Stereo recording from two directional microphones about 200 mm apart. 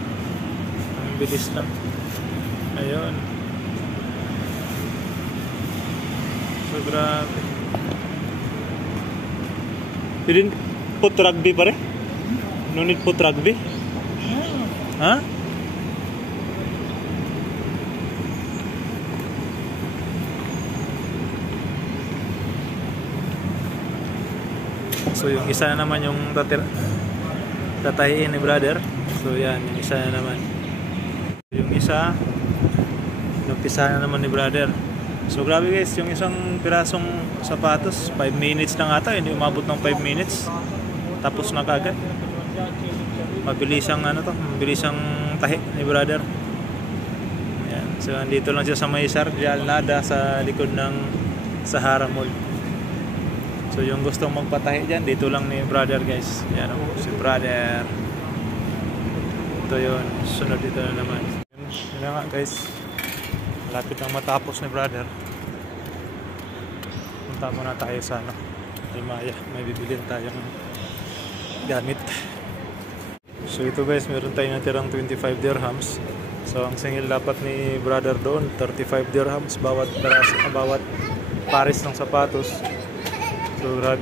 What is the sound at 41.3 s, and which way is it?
Speech, 5° left (ahead or behind).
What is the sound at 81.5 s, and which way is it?
Speech, 15° left (ahead or behind).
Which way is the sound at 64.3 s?
Centre (ahead or behind).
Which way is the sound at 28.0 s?
10° left (ahead or behind).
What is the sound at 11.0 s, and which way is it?
Speech, 35° left (ahead or behind).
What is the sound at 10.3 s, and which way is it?
Speech, 25° left (ahead or behind).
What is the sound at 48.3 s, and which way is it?
Speech, 5° left (ahead or behind).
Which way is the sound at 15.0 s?
30° left (ahead or behind).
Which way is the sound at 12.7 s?
35° left (ahead or behind).